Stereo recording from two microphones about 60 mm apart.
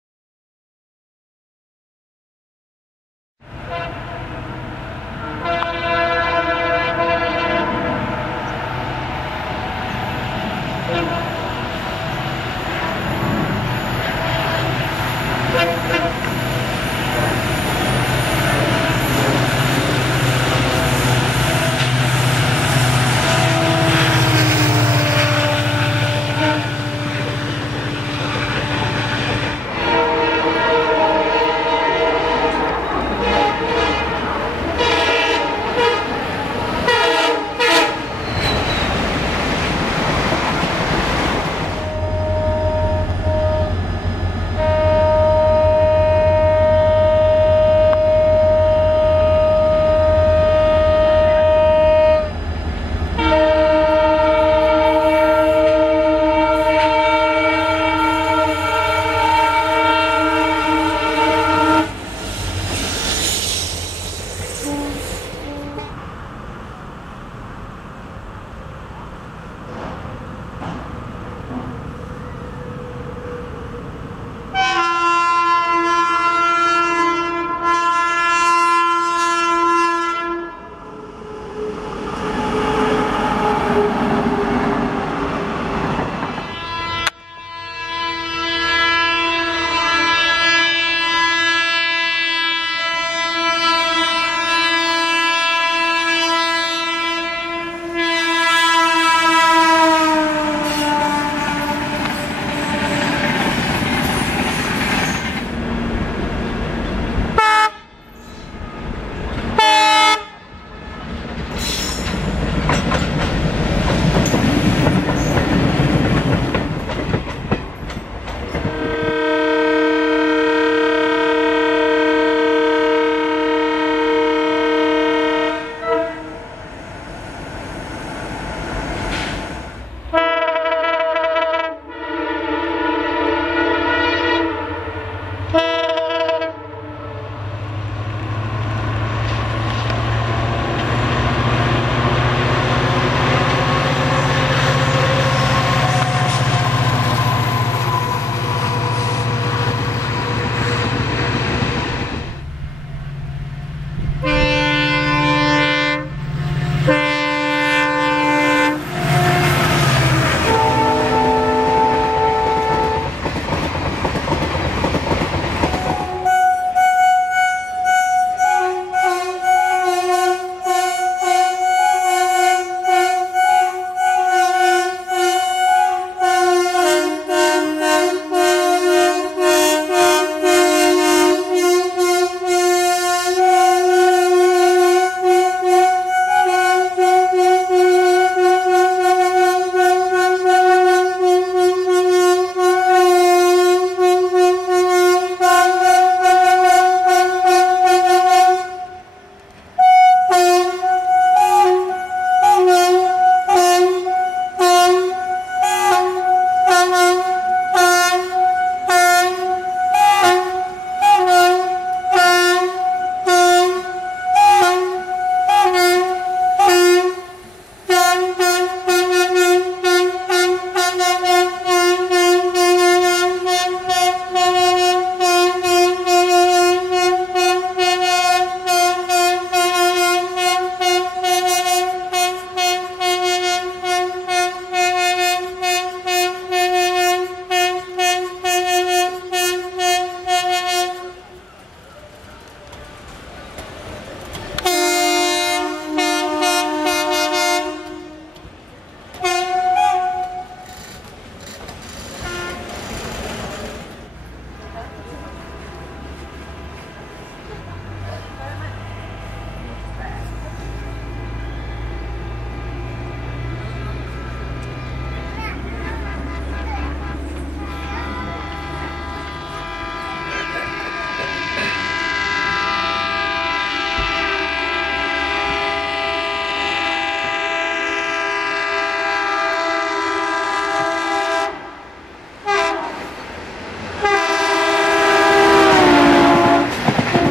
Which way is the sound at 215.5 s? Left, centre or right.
Centre.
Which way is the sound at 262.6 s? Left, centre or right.
Centre.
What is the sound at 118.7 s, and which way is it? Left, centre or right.
Train, centre.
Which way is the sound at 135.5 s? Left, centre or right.
Centre.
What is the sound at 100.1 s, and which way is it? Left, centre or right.
Train, left.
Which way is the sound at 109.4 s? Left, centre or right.
Centre.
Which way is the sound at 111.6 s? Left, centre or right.
Left.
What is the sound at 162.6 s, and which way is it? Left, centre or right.
Vehicle, left.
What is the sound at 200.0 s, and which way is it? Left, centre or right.
Train, centre.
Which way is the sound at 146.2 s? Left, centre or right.
Centre.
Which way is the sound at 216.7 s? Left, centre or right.
Centre.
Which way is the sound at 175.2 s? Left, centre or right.
Centre.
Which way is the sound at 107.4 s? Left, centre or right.
Centre.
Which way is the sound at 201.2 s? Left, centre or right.
Centre.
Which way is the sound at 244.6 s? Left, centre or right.
Centre.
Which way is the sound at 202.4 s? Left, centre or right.
Centre.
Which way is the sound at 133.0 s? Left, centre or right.
Centre.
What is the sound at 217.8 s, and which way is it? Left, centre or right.
Train, centre.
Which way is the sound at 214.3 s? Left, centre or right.
Centre.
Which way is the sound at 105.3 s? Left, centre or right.
Left.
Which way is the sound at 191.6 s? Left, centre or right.
Centre.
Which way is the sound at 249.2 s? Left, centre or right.
Centre.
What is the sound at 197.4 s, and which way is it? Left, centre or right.
Train, centre.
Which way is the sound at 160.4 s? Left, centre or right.
Left.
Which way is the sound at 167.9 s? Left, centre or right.
Centre.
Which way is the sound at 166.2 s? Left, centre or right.
Centre.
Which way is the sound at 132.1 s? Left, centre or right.
Centre.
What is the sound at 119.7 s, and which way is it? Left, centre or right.
Civil defense siren, centre.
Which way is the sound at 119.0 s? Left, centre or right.
Centre.